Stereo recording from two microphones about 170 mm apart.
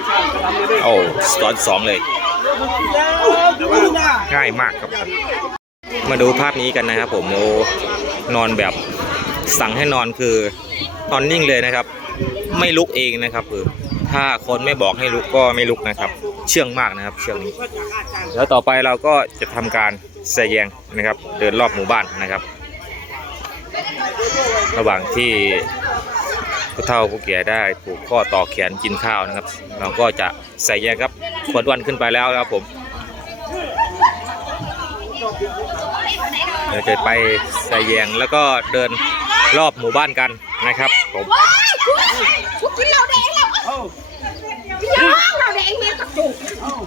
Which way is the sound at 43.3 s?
40° left (ahead or behind).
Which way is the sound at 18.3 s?
30° right (ahead or behind).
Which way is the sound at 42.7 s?
70° left (ahead or behind).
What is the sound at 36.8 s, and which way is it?
Speech, 5° right (ahead or behind).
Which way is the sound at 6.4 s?
5° right (ahead or behind).